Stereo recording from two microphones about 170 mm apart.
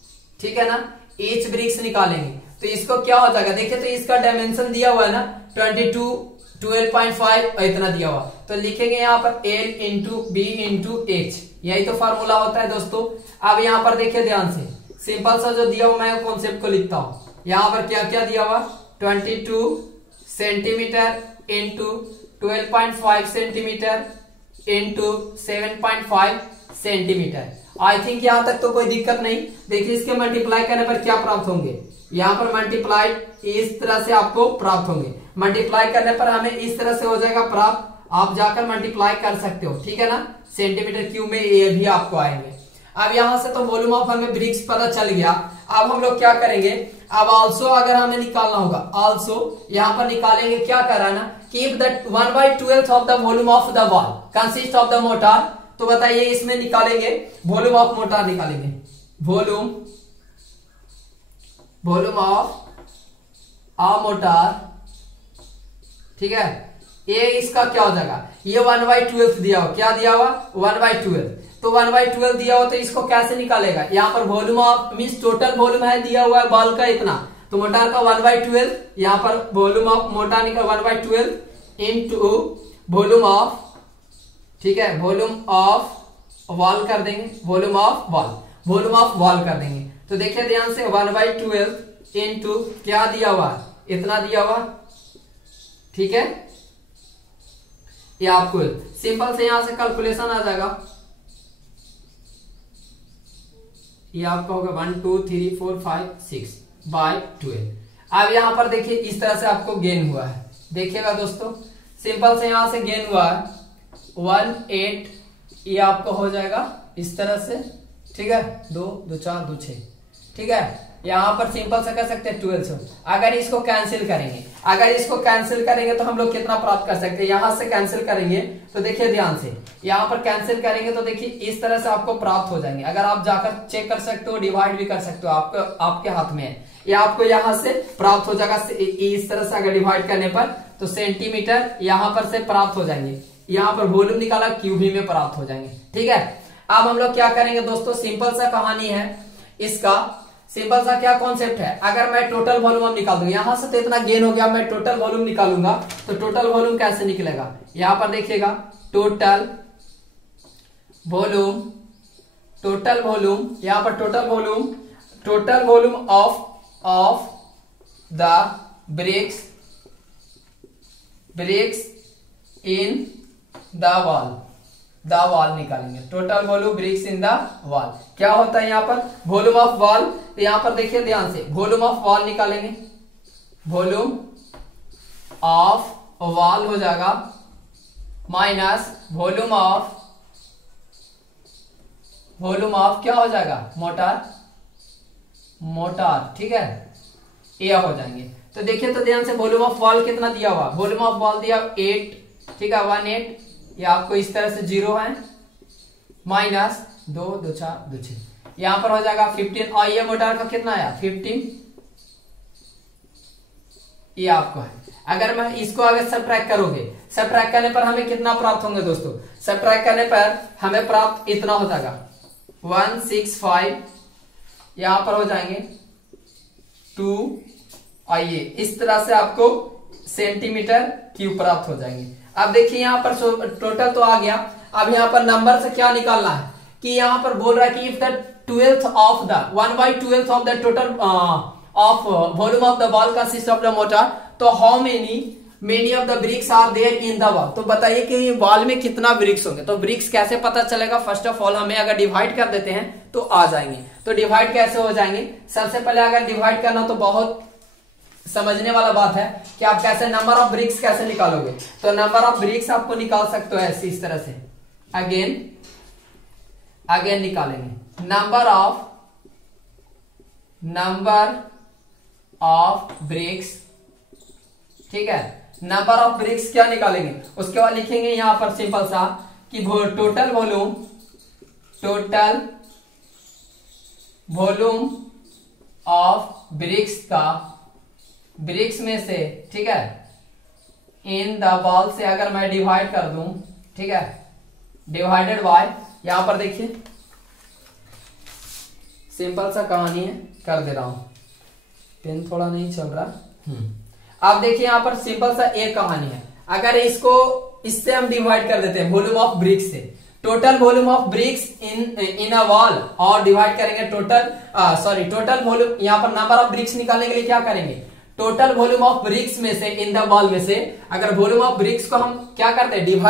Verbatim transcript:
ठीक है ना, ईच ब्रिक्स निकालेंगे तो इसको क्या हो जाएगा, देखिए तो इसका डायमेंशन दिया हुआ है ना बाईस, ट्वेल्व पॉइंट फाइव और इतना दिया हुआ, तो लिखेंगे यहाँ पर L into B into H, यही तो फार्मूला होता है दोस्तों। अब यहाँ पर देखिए ध्यान से, सिंपल सा जो दिया हुआ मैं कॉन्सेप्ट को लिखता हूँ। यहाँ पर क्या क्या दिया हुआ, बाईस centimetre into twelve point five centimetre into seven point five centimetre. I think यहाँ तक तो कोई दिक्कत नहीं। देखिए इसके मल्टीप्लाई करने पर क्या प्राप्त होंगे, यहाँ पर मल्टीप्लाई इस तरह से आपको प्राप्त होंगे, मल्टीप्लाई करने पर हमें इस तरह से हो जाएगा प्राप्त, आप जाकर मल्टीप्लाई कर सकते हो, ठीक है ना, सेंटीमीटर क्यूब में ये भी आपको आएंगे। अब यहां से तो वॉल्यूम ऑफ हमें ब्रिक्स पता चल गया। अब हम लोग क्या करेंगे, अब आल्सो अगर हमें निकालना होगा, आल्सो यहाँ पर निकालेंगे, क्या कर रहा है ना, keep the one by twelfth of the volume of the wall consist of the motor. तो बताइए इसमें निकालेंगे वॉल्यूम ऑफ मोटार, निकालेंगे volume volume of uh motor, ठीक है। ये इसका क्या हो जाएगा, ये वन बाई ट्वेल्थ दिया हुआ, क्या दिया हुआ, वन बाई ट्वेल्थ, तो वन बाई ट्वेल्व दिया हुआ, तो इसको कैसे निकालेगा, यहाँ पर volume of means total volume है दिया हुआ है बॉल का इतना, तो मोटार का वन बाई ट्वेल्व, यहाँ पर वॉल्यूम ऑफ मोटार निकल one by twelve into volume of, ठीक है, वॉल्यूम ऑफ वॉल कर देंगे, volume of wall, volume of wall कर देंगे। तो देखिए ध्यान से, वन बाई ट्वेल्व इंटू क्या दिया हुआ, इतना दिया हुआ, ठीक है, ये आपको सिंपल से यहां से कैलकुलेशन आ जाएगा, ये आपका होगा one two three four five six by twelve. अब यहां पर देखिए इस तरह से आपको गेन हुआ है, देखिएगा दोस्तों, सिंपल से यहां से गेन हुआ है वन एट, ये आपको हो जाएगा इस तरह से, ठीक है, दो दो चार दो छह, ठीक है। यहाँ पर सिंपल से कर सकते हैं ट्वेल्व से, अगर इसको कैंसिल करेंगे, अगर इसको कैंसिल करेंगे तो हम लोग कितना प्राप्त कर सकते हैं, यहां से कैंसिल करेंगे तो देखिए ध्यान से, यहाँ पर कैंसिल करेंगे तो देखिए इस तरह से आपको प्राप्त हो जाएंगे। अगर आप जाकर चेक कर सकते हो, डिवाइड भी कर सकते हो, आपको आपके हाथ में है, ये आपको यहाँ से प्राप्त हो जाएगा इस तरह से, अगर डिवाइड करने पर तो सेंटीमीटर यहाँ पर से प्राप्त हो जाएंगे, यहाँ पर वॉल्यूम निकाला क्यूबी में प्राप्त हो जाएंगे, ठीक है। अब हम लोग क्या करेंगे दोस्तों, सिंपल सा कहानी है इसका, सिंपल सा क्या कॉन्सेप्ट है, अगर मैं टोटल वॉल्यूम अब निकाल दूंगा, यहां से तो इतना गेन हो गया, मैं टोटल वॉल्यूम निकालूंगा तो टोटल वॉल्यूम कैसे निकलेगा, यहां पर देखिएगा टोटल वॉल्यूम टोटल वॉल्यूम, यहाँ पर total volume total volume of of the BRICS BRICS in the wall the wall निकालेंगे। Total volume BRICS in the wall क्या होता है यहाँ पर वॉल्यूम ऑफ वॉल, तो यहाँ पर देखिए ध्यान से वॉल्यूम ऑफ वॉल निकालेंगे। वॉल्यूम ऑफ वॉल हो जाएगा minus volume of volume of क्या हो जाएगा मोटार मोटार ठीक है, ये हो जाएंगे। तो देखिए तो ध्यान से वॉल्यूम ऑफ वॉल कितना दिया हुआ, वॉल्यूम ऑफ वॉल दिया एट ठीक है, वन एट, ये आपको इस तरह से जीरो है माइनस दो दो चार दो छह, यहां पर हो जाएगा फिफ्टीन, और ये मोटार का कितना आया फिफ्टीन, ये आपको है। अगर मैं इसको अगर सब्ट्रैक्ट करोगे, सब्ट्रैक्ट करने पर हमें कितना प्राप्त होंगे दोस्तों, सब्ट्रैक्ट करने पर हमें प्राप्त इतना हो जाएगा वन सिक्स फाइव, यहां पर हो जाएंगे टू, आइए इस तरह से आपको सेंटीमीटर क्यूब प्राप्त हो जाएंगे। अब देखिए यहाँ पर टोटल तो आ गया, अब यहाँ पर नंबर से क्या निकालना है कि यहाँ पर बोल रहा है कि if the twelfth of the one by twelfth of the total of volume of the wall consist of the motor, तो how many many of the BRICS are there in the wall, तो बताइए कि wall में कितना BRICS होंगे। तो BRICS कैसे पता चलेगा, फर्स्ट ऑफ ऑल हमें अगर डिवाइड कर देते हैं तो आ जाएंगे। तो डिवाइड कैसे हो जाएंगे, सबसे पहले अगर डिवाइड करना तो बहुत समझने वाला बात है कि आप कैसे नंबर ऑफ ब्रिक्स कैसे निकालोगे। तो नंबर ऑफ ब्रिक्स आपको निकाल सकते हो ऐसे इस तरह से, अगेन अगेन निकालेंगे number of number of BRICS ठीक है, नंबर ऑफ ब्रिक्स क्या निकालेंगे, उसके बाद लिखेंगे यहां पर सिंपल सा कि total volume total volume of BRICS का ब्रिक्स में से ठीक है इन द वॉल से अगर मैं डिवाइड कर दूं ठीक है, डिवाइडेड बाय, यहां पर देखिए सिंपल सा कहानी है, कर दे रहा हूं, पेन थोड़ा नहीं चल रहा। हम्म आप देखिए यहां पर सिंपल सा एक कहानी है, अगर इसको इससे हम डिवाइड कर देते हैं वॉल्यूम ऑफ ब्रिक्स से, total volume of BRICS in in a wall, और डिवाइड करेंगे टोटल सॉरी टोटल वॉल्यूम, यहां पर नंबर ऑफ ब्रिक्स निकालने के लिए क्या करेंगे, टोटल वॉल्यूम ऑफ ब्रिक्स में से इन द वॉल में से अगर वॉल्यूम ऑफ ब्रिक्स को हम क्या करते हैं डिवाइड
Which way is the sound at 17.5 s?
15° right (ahead or behind).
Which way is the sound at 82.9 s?
10° right (ahead or behind).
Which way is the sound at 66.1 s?
15° right (ahead or behind).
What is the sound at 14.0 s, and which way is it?
Speech, 10° right (ahead or behind).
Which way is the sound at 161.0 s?
Centre (ahead or behind).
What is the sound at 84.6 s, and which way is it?
Speech, 10° right (ahead or behind).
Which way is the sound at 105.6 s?
10° right (ahead or behind).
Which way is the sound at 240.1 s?
5° right (ahead or behind).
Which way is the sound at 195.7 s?
5° left (ahead or behind).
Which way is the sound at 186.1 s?
Centre (ahead or behind).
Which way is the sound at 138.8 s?
10° right (ahead or behind).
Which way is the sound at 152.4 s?
10° right (ahead or behind).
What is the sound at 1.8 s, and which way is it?
Speech, 15° right (ahead or behind).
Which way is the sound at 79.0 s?
10° right (ahead or behind).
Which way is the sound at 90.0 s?
10° right (ahead or behind).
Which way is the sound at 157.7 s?
5° right (ahead or behind).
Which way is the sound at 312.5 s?
15° right (ahead or behind).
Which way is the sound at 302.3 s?
15° right (ahead or behind).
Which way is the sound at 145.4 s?
10° right (ahead or behind).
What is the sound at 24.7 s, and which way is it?
Speech, 10° right (ahead or behind).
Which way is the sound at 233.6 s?
15° right (ahead or behind).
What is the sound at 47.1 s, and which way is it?
A man's voice, 20° right (ahead or behind).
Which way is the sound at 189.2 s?
Centre (ahead or behind).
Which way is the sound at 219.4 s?
10° right (ahead or behind).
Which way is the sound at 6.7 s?
20° right (ahead or behind).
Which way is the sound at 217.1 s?
15° right (ahead or behind).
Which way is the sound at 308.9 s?
10° right (ahead or behind).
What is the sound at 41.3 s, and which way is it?
Speech, 15° right (ahead or behind).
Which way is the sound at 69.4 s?
15° right (ahead or behind).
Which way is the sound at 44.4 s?
20° right (ahead or behind).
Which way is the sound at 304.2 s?
10° right (ahead or behind).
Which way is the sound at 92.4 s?
10° right (ahead or behind).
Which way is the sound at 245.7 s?
15° right (ahead or behind).